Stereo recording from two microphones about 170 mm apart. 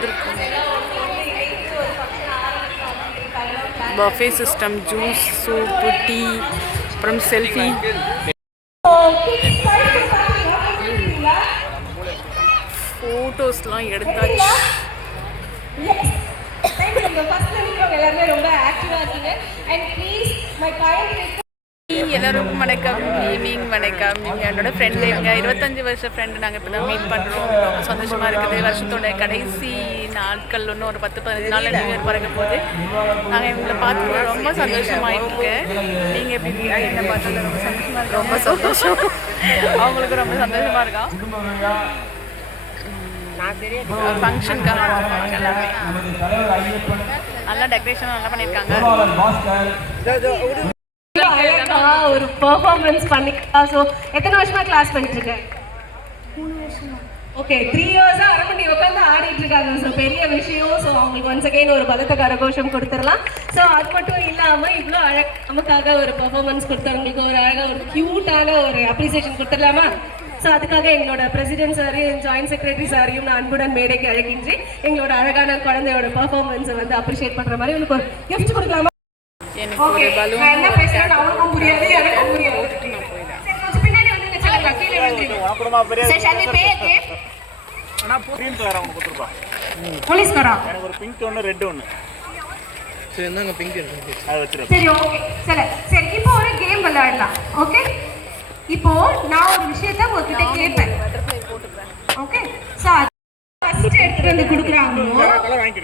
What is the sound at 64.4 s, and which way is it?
A woman's voice, 90° right.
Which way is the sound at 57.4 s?
60° left (ahead or behind).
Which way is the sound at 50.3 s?
40° left (ahead or behind).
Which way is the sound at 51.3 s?
25° left (ahead or behind).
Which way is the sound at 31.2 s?
5° left (ahead or behind).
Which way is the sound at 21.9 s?
10° left (ahead or behind).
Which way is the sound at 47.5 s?
15° left (ahead or behind).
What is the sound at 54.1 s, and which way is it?
A woman's voice, centre (ahead or behind).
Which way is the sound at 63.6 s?
80° right.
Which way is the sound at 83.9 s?
75° right (ahead or behind).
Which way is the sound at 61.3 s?
60° left (ahead or behind).